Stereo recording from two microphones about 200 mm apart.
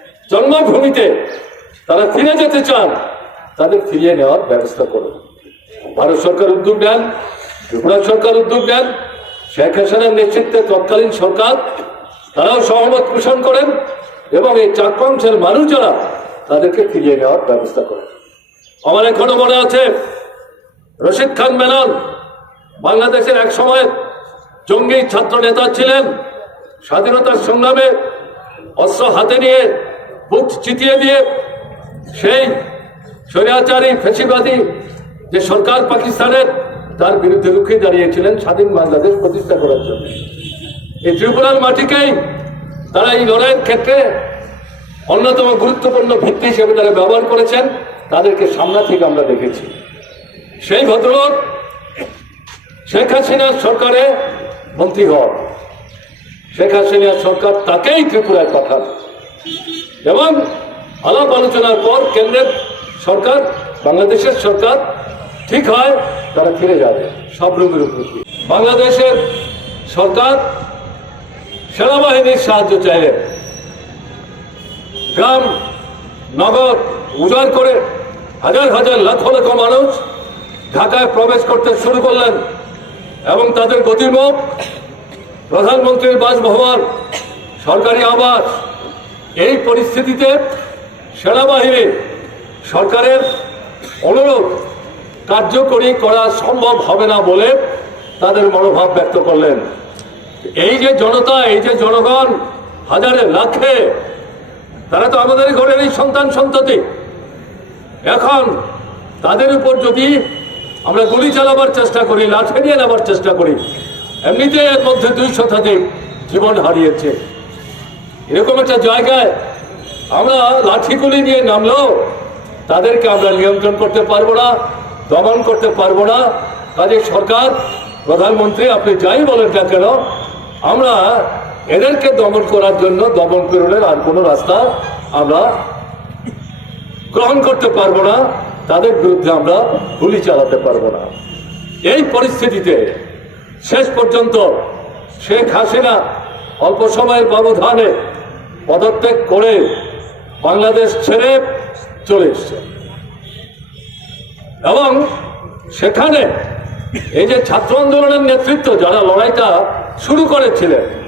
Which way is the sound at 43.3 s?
Centre (ahead or behind).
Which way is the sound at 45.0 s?
35° left (ahead or behind).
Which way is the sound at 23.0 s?
5° left (ahead or behind).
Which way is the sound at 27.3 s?
5° left (ahead or behind).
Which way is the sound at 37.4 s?
5° left (ahead or behind).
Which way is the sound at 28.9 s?
Centre (ahead or behind).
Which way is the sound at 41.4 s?
5° left (ahead or behind).